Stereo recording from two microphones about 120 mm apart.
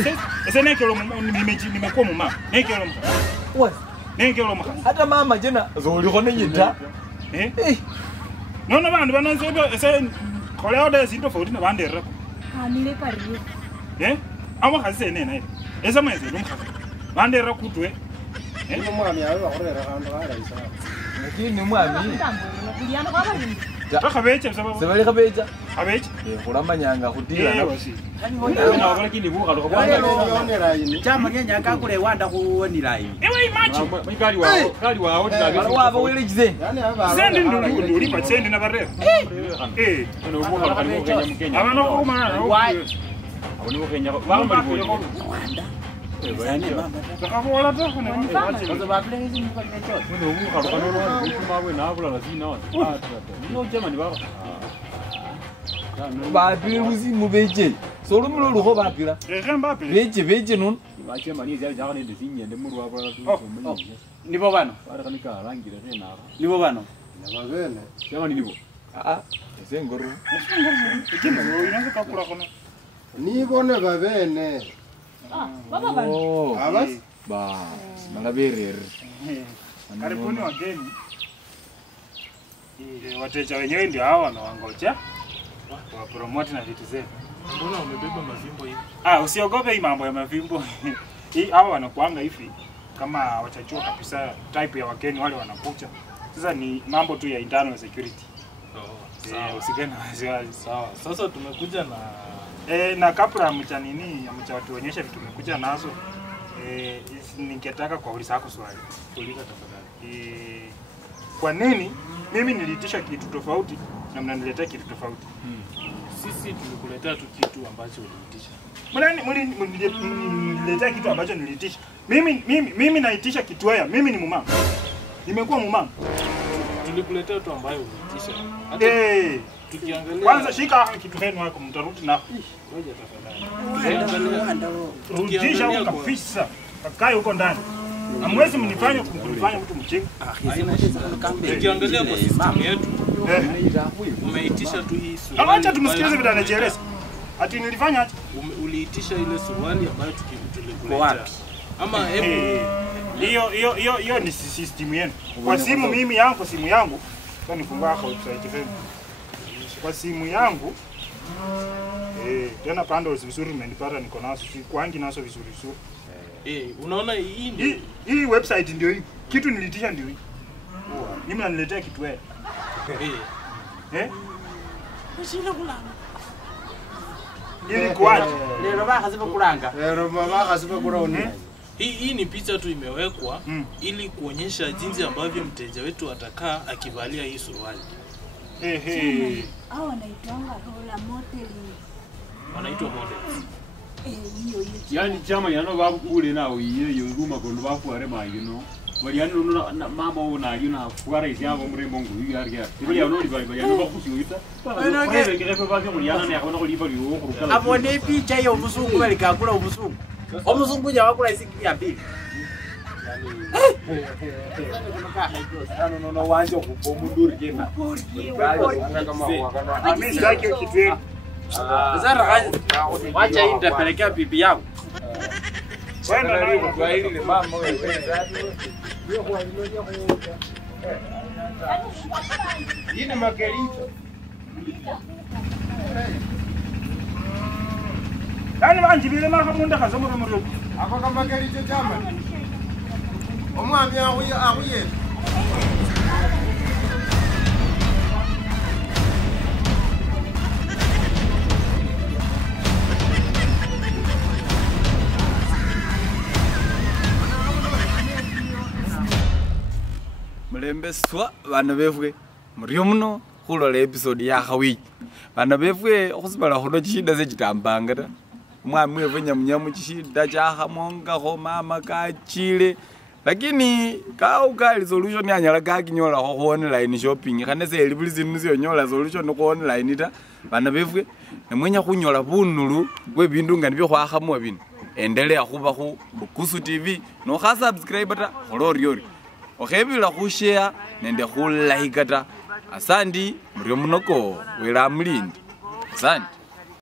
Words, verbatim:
Sasa nekelo nimekuwa mama. Nekelo mka. Wewe. Nekelo mka. Hata mama jena zoli ne nyita. Eh? Eh. No no bantu banonse ese khola oda izinto futhi nabandera. Ah nile pariyo. Eh? Awa khase nena ide. Esa manje lumkha. Bandera kudwe. Eh? Umami ayo akhorera kantu ara isa. Lakini umami. Kuyana kwaba yini? Khabecha msaba. Sebali khabecha. Khabecha. Eh kulamanyanga khutira na basi. Hani wona ngakala kini buka to kwanga yini. Chama ngenya kakule wanda kuonira yini. Ewe imagine. Mikali wao, kali wao ndabe. Wabo wele jizeni. Zendi ndulu uri pachendi na barre. Eh. Ono buka kali Kenya mukenya. Abano kuma. Why? Abano Kenya. Bamba bali Rwanda. Yani mama. Takabola to khona. Baza batle hizi mukali chote. Ono buka kali kuma we na bula lazina. Ah. No Germany baba. Bapi uzi mubeje. Solo mulo ruho bapira. Eh bapi. Beje beje non. Bache mani zali jagane de sinya de muru abala tu. Oh. Nibo bano. Bara kanika rangira tena. Nibo bano. Nabagene. Jamani nibo. Ah ah. Ese ngoro. Ejema ngoro inanza kakura kona. Nibone babene. Ah, baba bano. Oh. Abas. Ba. Malaberer. Karibuni wageni. Eh wateja wenyewe ndio hawa na wangoja. Wa promote na vitu zetu. Mbona umebeba mavimbo hivi? Ah, usiogope hii mambo ya mavimbo. Hii hawa wanakuanga hivi kama watachua kabisa type ya wageni wale wanakuja. Sasa ni mambo tu ya internal security. Oh, sawa. Usigane wasiwasi. Sawa. Sasa tumekuja na eh na kapra mcha nini, mcha watu onyesha vitu tumekuja nazo. Eh ningetaka kuuliza yako swali. Uliza tafadhali. Eh kwa nini mimi niliitisha kitu tofauti na mnaniletea kitu tofauti? Hmm. Sisi tulikuletea tu kitu ambacho uliitisha. Mlani mliniletea kitu ambacho niliitisha. Mimi mimi mimi naitisha kitu haya. Mimi ni mumama. Nimekuwa mumama. Tulikuletea tu ambayo uliitisha. Eh, tukiangalia kwanza shika kitu henu wako mtarudi na. Ngoja tafadhali. Rudisha kabisa. Kakai huko ndani. Amwezi mnifanye kunifanya mtu mjinga. Tukiangalia kwa system yetu. Umeitisha tu hii suruali. Acha tumsikilize bila anajieleza. Ati nilifanya aje? Uliitisha ile suruali ambayo tulikuletea. Ama hebu hiyo hiyo hiyo hiyo ni system yenu. Kwa simu mimi yangu simu yangu sasa nifungua kwa website yenu. Kwa simu yangu eh tena pando vizuri umenipata niko nazo kwangi nazo vizuri vizuri. Eh unaona hii ndio hii website ndio hii. Kitu niliitisha ndio hii. Mimi naniletea kitu wewe. Eh? Usina kulanga. Ili kwaje? Leo baba hasiba kulanga. Leo baba hasiba kulanga. Hii hii ni picha tu imewekwa mm. ili kuonyesha jinsi ambavyo mteja wetu atakaa akivalia hii suruali. Eh eh. Hao wanaitanga rola modeling. Wanaitwa models. Eh hiyo hiyo. Yaani chama yano babu kule nao hiyo hiyo ruma kondo bafu are magino. Waliani na mama ona yuna fuara isiabo mrembo ngu yari yari. Ibali yano libali bali yano bakusi uita. Wewe ngeke kwa basi muliana ne akona kulibali yo kurukala. Abone picha yo muzungu bali kakula umuzungu. Omuzungu ja wakula isiki ya mbili. Ano no no wanje okupomunduri kena. Mimi sitaki kitu. Zara wacha hii nitapelekea bibi yangu. Bwana ndio kwa hili ni mama wewe. Ndio kwa hilo ndio kwa. Hii ni makelito. Nani manjibile maka munda kazamo kama roho. Ako kama makelito chama. Omwami ahuye ahuye. Mulembe swa bana bevwe muriyo muno khulola episode ya khawiki bana bevwe okhusibala khuno chishinda sekitambanga ta mwami wewe nyamunyamu chishinda chakhamonga kho mama kachile lakini ka ukali solution yanyala kakinyola kho online shopping khane seli bulisi nusyo nyola solution kho online ta bana bevwe namwenya khunyola bunulu bwe bindu ngani byo khwakhamwa bino endelea khuba khu Bukusu T V no kha subscribe ta kholoryori okhebila khushare nende khulike ta asandi muriyo munoko wela mulindi asandi.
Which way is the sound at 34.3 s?
5° right (ahead or behind).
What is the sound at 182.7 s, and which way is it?
Speech, 5° left (ahead or behind).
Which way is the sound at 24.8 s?
25° right (ahead or behind).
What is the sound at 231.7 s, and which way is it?
Speech, 10° left (ahead or behind).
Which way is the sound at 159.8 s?
Centre (ahead or behind).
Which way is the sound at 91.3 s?
5° right (ahead or behind).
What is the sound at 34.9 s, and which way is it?
Speech, 15° right (ahead or behind).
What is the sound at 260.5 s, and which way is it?
A man's voice, centre (ahead or behind).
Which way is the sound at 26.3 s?
30° right (ahead or behind).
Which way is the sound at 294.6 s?
Centre (ahead or behind).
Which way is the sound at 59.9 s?
25° right (ahead or behind).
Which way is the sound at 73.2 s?
35° right (ahead or behind).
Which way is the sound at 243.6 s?
15° left (ahead or behind).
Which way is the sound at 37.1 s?
10° left (ahead or behind).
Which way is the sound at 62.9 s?
Centre (ahead or behind).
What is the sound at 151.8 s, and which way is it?
Speech, centre (ahead or behind).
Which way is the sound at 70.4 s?
30° left (ahead or behind).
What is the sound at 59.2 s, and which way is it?
Speech, centre (ahead or behind).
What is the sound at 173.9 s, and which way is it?
Speech, centre (ahead or behind).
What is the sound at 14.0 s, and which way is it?
Speech, 5° left (ahead or behind).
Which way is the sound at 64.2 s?
15° right (ahead or behind).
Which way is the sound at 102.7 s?
5° right (ahead or behind).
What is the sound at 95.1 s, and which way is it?
Speech, 15° right (ahead or behind).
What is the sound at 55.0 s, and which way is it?
Chicken, 5° right (ahead or behind).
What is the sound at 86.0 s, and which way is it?
Speech, 5° right (ahead or behind).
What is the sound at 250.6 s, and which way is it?
Music, centre (ahead or behind).